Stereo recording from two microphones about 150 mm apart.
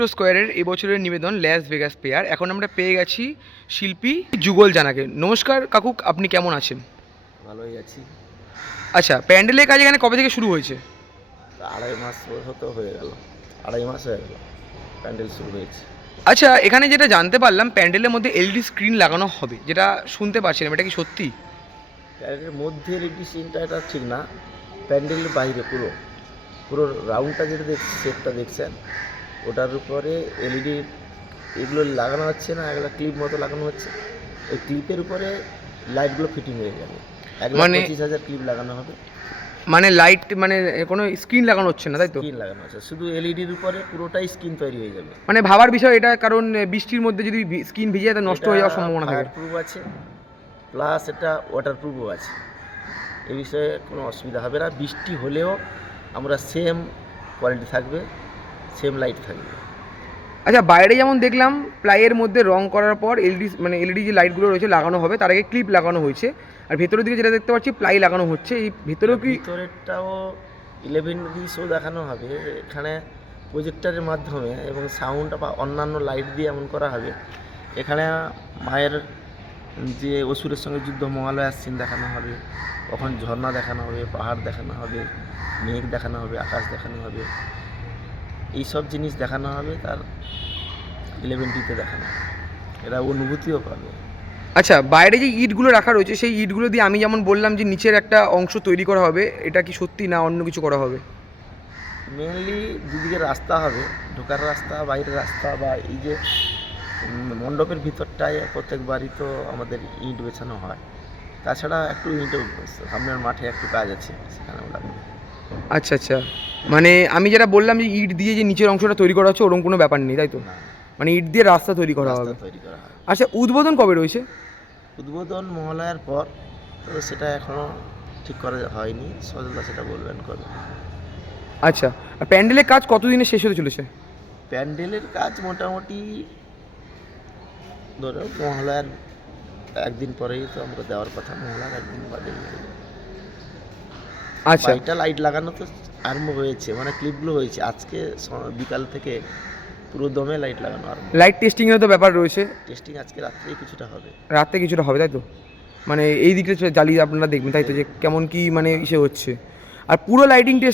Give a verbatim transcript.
স্কোয়ারের এবছরের নিবেদন লাস ভেগাস পেয়ার। এখন আমরা পেয়ে গেছি শিল্পী যুগল জানাকে। নমস্কার কাকু, আপনি কেমন আছেন? ভালোই আছি। আচ্ছা, প্যান্ডেলের কাজ এখানে কবে থেকে শুরু হয়েছে? আড়াই মাস হতে হয়ে গেল, আড়াই মাস হয়ে গেল প্যান্ডেল শুরু হয়েছে। আচ্ছা, এখানে যেটা জানতে পারলাম প্যান্ডেলের মধ্যে এলইডি স্ক্রিন লাগানো হবে, যেটা শুনতে পাচ্ছিলাম, এটা কি সত্যি? প্যান্ডেলের মধ্যে এলইডি স্ক্রিনটা এটা ঠিক না, প্যান্ডেলের বাইরে পুরো পুরো রাউন্ডটা যেটা দেখছি, শেপটা দেখছেন, ওটার উপরে এলইডি এগুলো লাগানো হচ্ছে না, এগুলো ক্লিপ মতো লাগানো হচ্ছে, ওই ক্লিপের উপরে লাইটগুলো ফিটিং হয়ে যাবে। মানে পঁচিশ হাজার ক্লিপ লাগানো হবে, মানে লাইট মানে কোনো স্ক্রিন লাগানো হচ্ছে না, তাই তো? স্ক্রিন লাগানো হচ্ছে, শুধু এলইডির উপরে পুরোটাই স্ক্রিন তৈরি হয়ে যাবে। মানে ভাবার বিষয় এটা, কারণ বৃষ্টির মধ্যে যদি স্ক্রিন ভিজে যায় নষ্ট হয়ে যাওয়ার সম্ভাবনা থাকে। প্রুফ আছে, প্লাস এটা ওয়াটার প্রুফও আছে, এই বিষয়ে কোনো অসুবিধা হবে না। বৃষ্টি হলেও আমরা সেম কোয়ালিটি থাকবে, সেম লাইট থাকবে। আচ্ছা, বাইরে যেমন দেখলাম প্লাইয়ের মধ্যে রং করার পর এলইডি মানে এলইডি যে লাইটগুলো রয়েছে লাগানো হবে, তার আগে ক্লিপ লাগানো হয়েছে, আর ভেতরের দিকে যেটা দেখতে পাচ্ছি প্লাই লাগানো হচ্ছে। এই ভেতরেও কি? ভিতরেরটাও ইলেভেন ডি শো দেখানো হবে, এখানে প্রজেক্টরের মাধ্যমে এবং সাউন্ড বা অন্যান্য লাইট দিয়ে এমন করা হবে। এখানে মায়ের যে অসুরের সঙ্গে যুদ্ধ মহালয়ার সিন দেখানো হবে, তখন ঝর্ণা দেখানো হবে, পাহাড় দেখানো হবে, মেঘ দেখানো হবে, আকাশ দেখানো হবে, এইসব জিনিস দেখানো হবে, তার ইলেভেন ডিতে দেখানো হবে, এরা অনুভূতিও পাবে। আচ্ছা, বাইরে যে ইটগুলো রাখা রয়েছে সেই ইটগুলো দিয়ে আমি যেমন বললাম যে নিচের একটা অংশ তৈরি করা হবে, এটা কি সত্যি না অন্য কিছু করা হবে? মেনলি দুদিকে রাস্তা হবে, ঢোকার রাস্তা, বাইরের রাস্তা, বা এই যে মণ্ডপের ভিতরটায় প্রত্যেকবারই তো আমাদের ইট বেছানো হয়, তাছাড়া একটু ইট সামনের মাঠে একটু কাজ আছে সেখানে লাগবে। আচ্ছা আচ্ছা, মানে আমি যেটা বললাম যে ইট দিয়ে যে নিচের অংশটা তৈরি করা হচ্ছে ওরকম কোনো ব্যাপার নেই, তাই তো? মানে ইট দিয়ে রাস্তা তৈরি করা হবে। আচ্ছা, উদ্বোধন কবে রয়েছে? উদ্বোধন মহালয়ার পর, তো সেটা এখনও ঠিক করা হয়নি, সজলদা সেটা বলবেন কবে। আচ্ছা, প্যান্ডেলের কাজ কতদিনে শেষ হতে চলেছে? প্যান্ডেলের কাজ মোটামুটি ধরো মহালয়ার একদিন পরেই তো আমরা দেওয়ার কথা, মহালয়ার একদিন বাদে। আচ্ছা, এটা লাইট লাগানো তো আরম্ভ হয়েছে, মানে ক্লিপগুলো হয়েছে আজকে বিকাল থেকে পুরো দমে লাইট লাগানো আরম্ভ। লাইট টেস্টিংয়ের তো ব্যাপার রয়েছে, টেস্টিং আজকে রাত্রেই কিছুটা হবে, রাতে কিছুটা হবে, তাই তো? মানে এই দিকটা জ্বালিয়ে আপনারা দেখবেন, তাই তো, যে কেমন কি মানে ইসে হচ্ছে। আর পুরো লাইটিং টেস্ট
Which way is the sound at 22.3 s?
25° left (ahead or behind).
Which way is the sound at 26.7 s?
15° left (ahead or behind).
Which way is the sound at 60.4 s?
Centre (ahead or behind).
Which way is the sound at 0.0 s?
15° left (ahead or behind).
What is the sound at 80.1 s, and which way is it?
A man's voice, 10° left (ahead or behind).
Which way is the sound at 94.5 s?
5° right (ahead or behind).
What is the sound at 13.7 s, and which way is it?
Speech, 20° left (ahead or behind).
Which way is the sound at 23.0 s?
30° left (ahead or behind).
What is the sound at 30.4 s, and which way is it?
Speech, 25° left (ahead or behind).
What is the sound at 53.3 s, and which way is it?
A man's voice, 5° left (ahead or behind).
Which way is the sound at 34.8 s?
30° left (ahead or behind).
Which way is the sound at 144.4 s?
10° left (ahead or behind).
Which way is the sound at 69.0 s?
Centre (ahead or behind).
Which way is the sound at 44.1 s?
5° left (ahead or behind).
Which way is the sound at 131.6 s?
10° left (ahead or behind).